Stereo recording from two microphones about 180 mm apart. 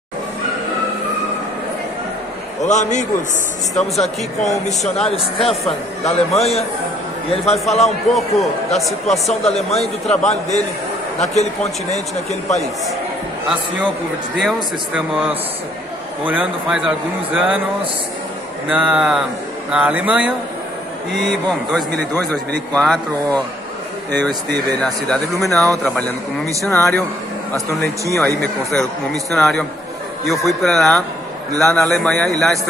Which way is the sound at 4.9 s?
Centre (ahead or behind).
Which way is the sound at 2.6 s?
40° left (ahead or behind).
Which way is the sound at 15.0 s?
5° right (ahead or behind).